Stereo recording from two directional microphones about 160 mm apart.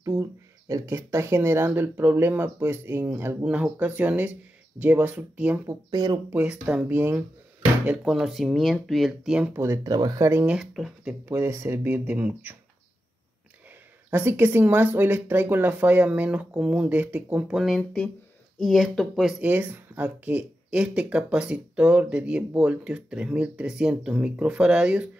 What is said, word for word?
tú, el que está generando el problema, pues en algunas ocasiones lleva su tiempo, pero pues también el conocimiento y el tiempo de trabajar en esto te puede servir de mucho. Así que sin más, hoy les traigo la falla menos común de este componente, y esto pues es a que este capacitor de diez voltios, tres mil trescientos microfaradios,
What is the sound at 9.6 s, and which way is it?
Speech, 20° right (ahead or behind).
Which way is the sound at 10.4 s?
5° right (ahead or behind).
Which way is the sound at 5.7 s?
25° right (ahead or behind).